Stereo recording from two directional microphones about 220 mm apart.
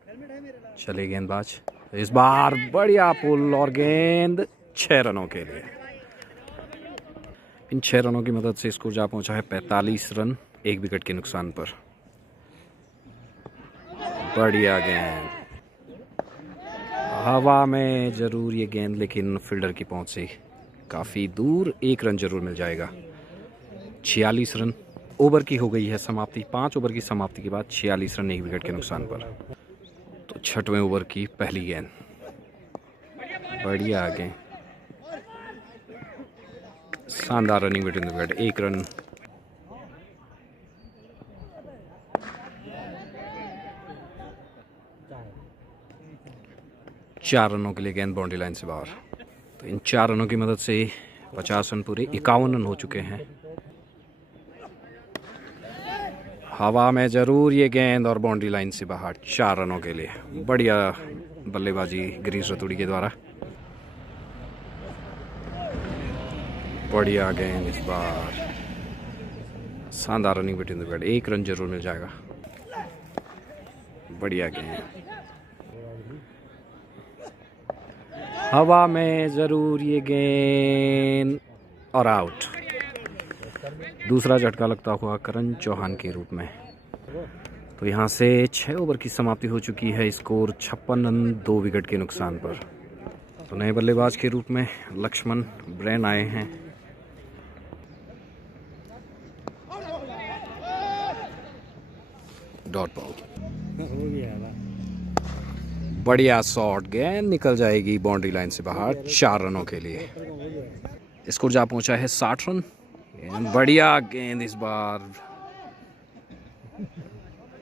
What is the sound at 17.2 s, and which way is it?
Speech, 10° left (ahead or behind).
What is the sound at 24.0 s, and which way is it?
Speech, 5° left (ahead or behind).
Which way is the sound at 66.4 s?
15° right (ahead or behind).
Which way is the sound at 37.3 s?
5° left (ahead or behind).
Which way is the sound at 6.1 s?
40° left (ahead or behind).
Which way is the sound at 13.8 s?
20° left (ahead or behind).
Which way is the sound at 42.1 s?
10° left (ahead or behind).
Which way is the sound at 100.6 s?
15° left (ahead or behind).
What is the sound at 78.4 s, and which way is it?
Speech, 10° left (ahead or behind).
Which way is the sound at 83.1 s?
40° left (ahead or behind).